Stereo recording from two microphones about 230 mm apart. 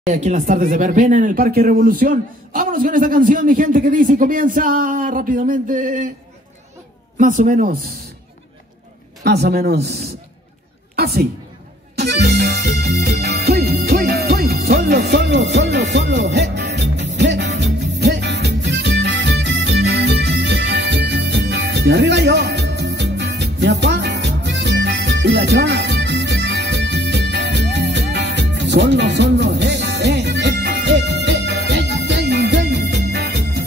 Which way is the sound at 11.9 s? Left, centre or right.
Right.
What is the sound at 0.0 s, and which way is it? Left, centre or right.
Speech, right.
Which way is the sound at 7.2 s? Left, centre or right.
Right.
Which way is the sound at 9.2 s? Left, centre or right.
Right.